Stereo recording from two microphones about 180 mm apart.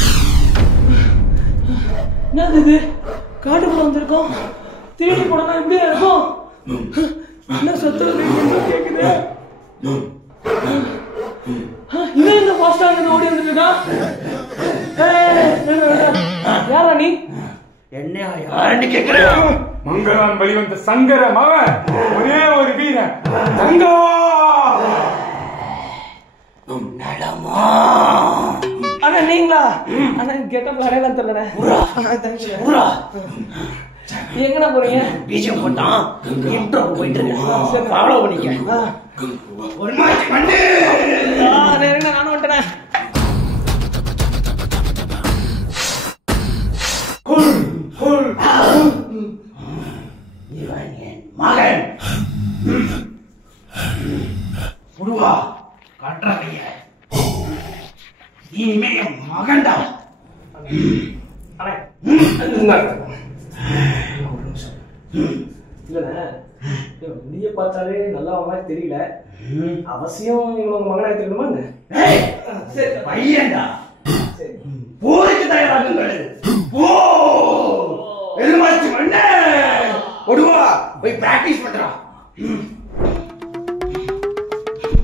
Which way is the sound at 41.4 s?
45° left (ahead or behind).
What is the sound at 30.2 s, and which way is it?
A woman's voice, 35° left (ahead or behind).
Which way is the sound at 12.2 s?
Centre (ahead or behind).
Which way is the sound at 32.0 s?
45° left (ahead or behind).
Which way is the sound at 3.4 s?
50° left (ahead or behind).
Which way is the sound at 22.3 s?
30° left (ahead or behind).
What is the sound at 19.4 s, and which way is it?
A man's voice, 45° left (ahead or behind).